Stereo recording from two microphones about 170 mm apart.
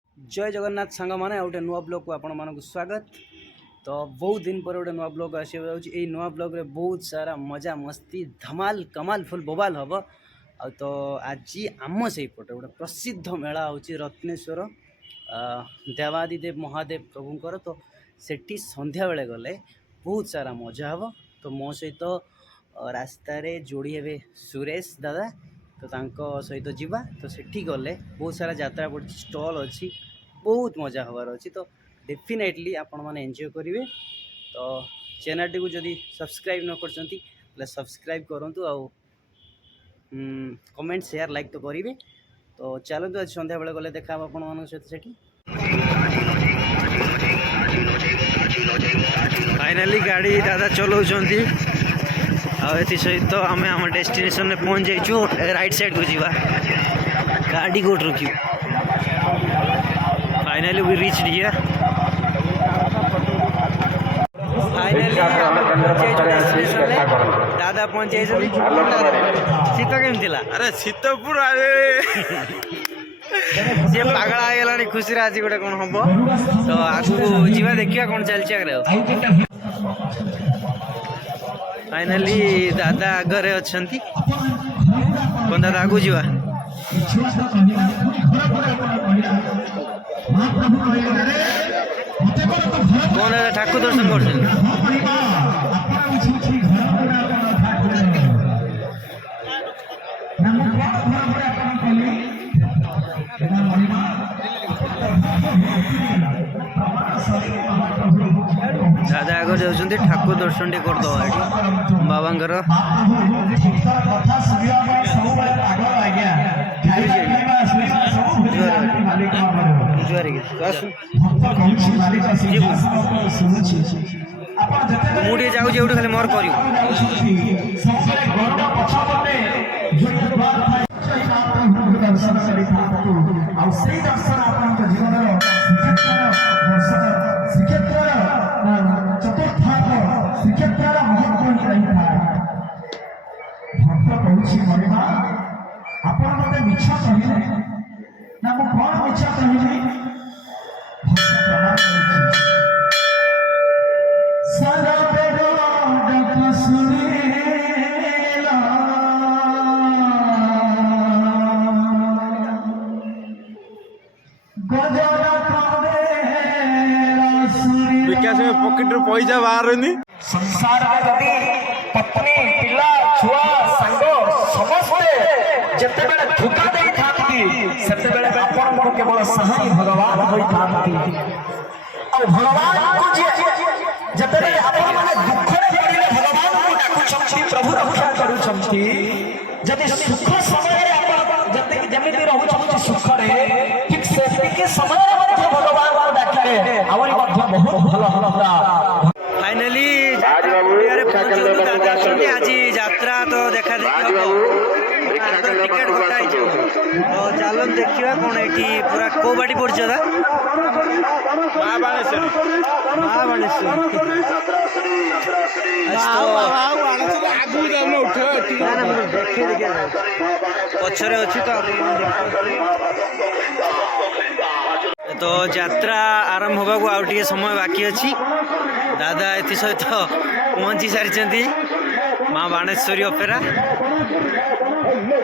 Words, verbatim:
जय जगन्नाथ सांग मैंने गोटे नुआ ब्लॉग को आपण मानक स्वागत। तो बहुत दिन पर गोटे नुआ ब्लॉग आसो ये नुआ ब्लॉग रे बहुत सारा मजा मस्ती धमाल कमाल फुल बोबाल हम। आ तो आज आम से पटे गोटे प्रसिद्ध मेला होची रत्नेश्वर देवादिदेव महादेव प्रभुंकर। तो सेठी संध्या बेले गले बहुत सारा मजा हम। तो मो सहित रास्ता रे जोड़ी हे सुरेश दादा तो तांको सहित जीवा। तो सेठी गले बहुत सारा यात्रा पड़ी स्टॉल अच्छी बहुत मजा हबार अच्छी। तो डेफिनेटली आपण माने एंजॉय करेंगे। तो चैनल को जदि सब्सक्राइब न कर सब्सक्राइब करूँ आ कमेंट शेयर लाइक तो करेंगे। तो चलते आज संध्या बेले गले देखा आपण मान सहित सेठी। फाइनाली गाड़ी दादा चलाउछंती आ सहित आम आम डेस्टिनेशन में पहुँच जाइछु। राइट साइड को जीवा गाड़ी कोट रुकी। Finally we reach here. Finally दादा पहुँच जाइए। शीत केम थिला? अरे शीत पूरा सी पागल आगलानी खुशी आज गोटे कौन हम। तो आगू जीवा देखिया कौन चलची आगे। फाइनाली दादा आगे अच्छा कौन दादा आगू जीवा। कौन दादा ठाकुर दर्शन कर दादा आगे जाऊँ ठाकुर दर्शन टे करद बाबांकर। मुझे जाऊँ जो खाली मोर कर पॉकेट पैसा बाहर संसार में पत्नी पिला छुआ सांग समस्ते जते बेले धोखा दे थांती सेते बेले आपण को केवल सहाय भगवान होई थांती। और भगवान को जे जते बेले आपण माने दुख रे पड़िले भगवान को डाकु छथि प्रभु रक्षा करू छथि। जति सुख समय रे आपण जति जेमिति रहू छथि सुख रे ठीक सेति के समय रे मध्य भगवान को डाकिले आवरी मध्य बहुत भलो होला। फाइनली आज यात्रा तो देखा देखी टिकेट कटाई तो चलो देखा कौन ये पूरा को बाटी पड़ महाबाणेश्वर महाबाणेश्वर पछरे अच्छी तो यात्रा आरंभ होगा आउ टे समय बाकी अच्छी। दादा ए सहित पहुँची सारी माँ बाणेश्वरी अपेरा।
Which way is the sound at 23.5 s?
Centre (ahead or behind).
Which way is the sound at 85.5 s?
5° right (ahead or behind).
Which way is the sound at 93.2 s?
10° right (ahead or behind).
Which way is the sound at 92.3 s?
30° right (ahead or behind).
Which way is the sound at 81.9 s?
5° right (ahead or behind).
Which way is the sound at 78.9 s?
80° right.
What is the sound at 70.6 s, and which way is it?
A man's voice, 5° right (ahead or behind).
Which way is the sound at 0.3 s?
Centre (ahead or behind).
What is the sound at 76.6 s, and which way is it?
A man's voice, centre (ahead or behind).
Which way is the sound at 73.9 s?
5° left (ahead or behind).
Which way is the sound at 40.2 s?
5° right (ahead or behind).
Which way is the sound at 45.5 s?
70° right (ahead or behind).